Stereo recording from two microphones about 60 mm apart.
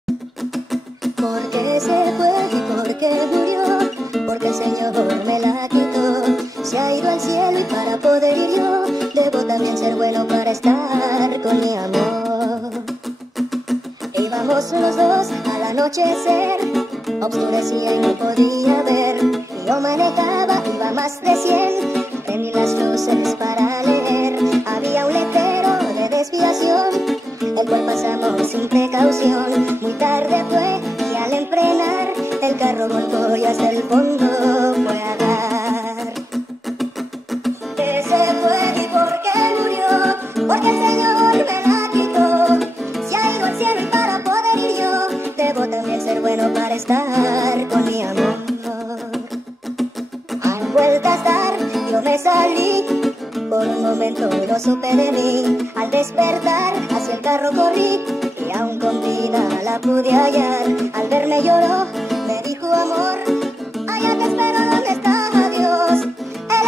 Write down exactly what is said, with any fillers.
Porque se fue y porque murió, porque el Señor me la quitó. Se ha ido al cielo y para poder ir yo, debo también ser bueno para estar con mi amor. Íbamos los dos al anochecer, obscurecía y no podía ver. Yo manejaba, iba más de cien, prendí las luces para leer. Había un letrero de desviación, el cual pasamos sin precaución. Muy tarde fue y al enfrenar, el carro volcó y hasta el fondo fue a dar. Que se fue y porque murió, porque el Señor me la quitó. Se ha ido al cielo y para poder ir yo, debo también ser bueno para estar con mi amor. Al vueltas dar, yo me salí, por un momento no supe de mí. Al despertar, hacia el carro corrí, y aún con vida la pude hallar. Al verme lloró, me dijo amor, allá te espero donde está Dios.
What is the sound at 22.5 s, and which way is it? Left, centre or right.
Music, right.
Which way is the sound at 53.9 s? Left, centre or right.
Right.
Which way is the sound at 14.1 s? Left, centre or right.
Right.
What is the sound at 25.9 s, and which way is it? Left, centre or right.
Music, right.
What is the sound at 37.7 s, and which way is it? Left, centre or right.
Music, right.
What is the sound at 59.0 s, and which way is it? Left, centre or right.
Music, right.